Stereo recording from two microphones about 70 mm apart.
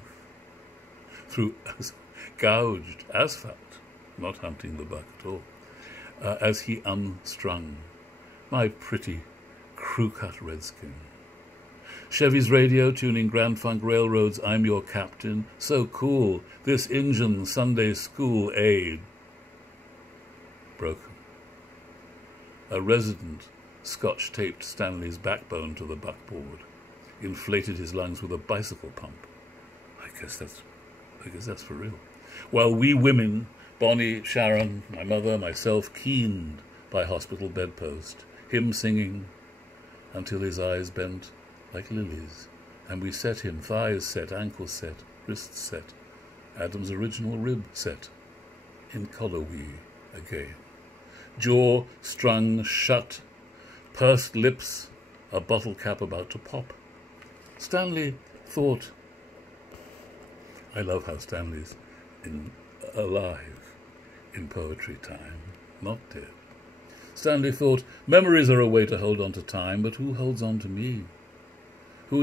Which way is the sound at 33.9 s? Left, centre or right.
Centre.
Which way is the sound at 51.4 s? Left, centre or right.
Right.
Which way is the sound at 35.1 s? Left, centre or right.
Right.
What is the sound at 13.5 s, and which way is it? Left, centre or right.
A man's voice, right.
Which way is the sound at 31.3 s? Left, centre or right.
Right.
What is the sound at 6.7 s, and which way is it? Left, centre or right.
Speech, right.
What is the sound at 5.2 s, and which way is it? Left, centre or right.
Speech, right.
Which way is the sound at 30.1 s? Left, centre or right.
Right.